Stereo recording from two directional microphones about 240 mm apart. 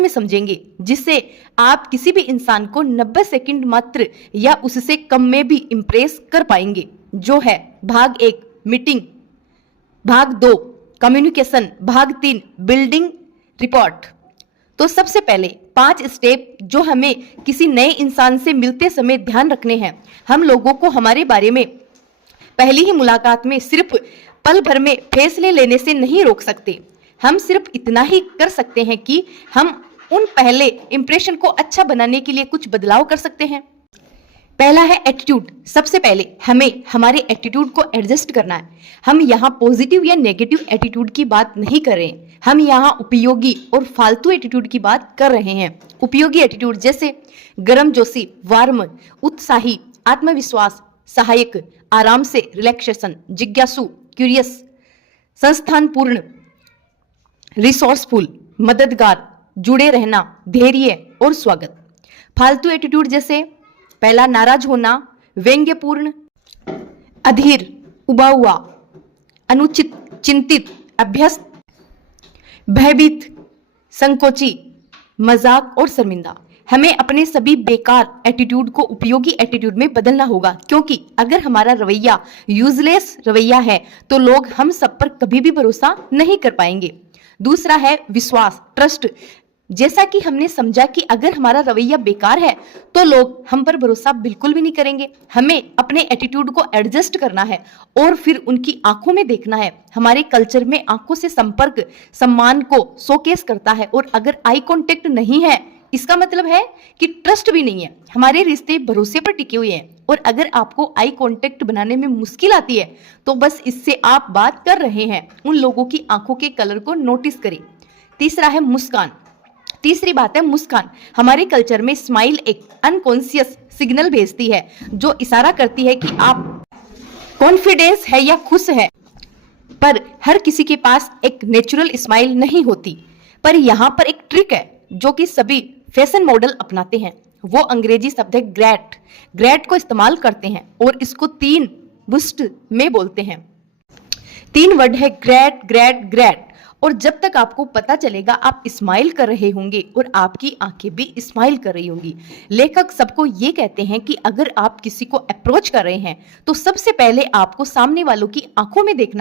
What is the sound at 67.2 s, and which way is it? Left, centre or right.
A woman's voice, right.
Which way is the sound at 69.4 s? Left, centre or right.
Right.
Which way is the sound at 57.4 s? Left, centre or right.
Right.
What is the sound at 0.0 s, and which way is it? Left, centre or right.
A woman's voice, right.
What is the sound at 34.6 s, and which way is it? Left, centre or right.
A woman's voice, right.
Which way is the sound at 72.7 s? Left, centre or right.
Right.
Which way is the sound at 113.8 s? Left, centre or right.
Right.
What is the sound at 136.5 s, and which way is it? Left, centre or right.
A woman's voice, right.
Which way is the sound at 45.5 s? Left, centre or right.
Right.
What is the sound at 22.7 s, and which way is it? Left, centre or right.
A woman's voice, right.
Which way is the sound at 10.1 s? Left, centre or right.
Right.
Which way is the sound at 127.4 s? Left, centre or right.
Right.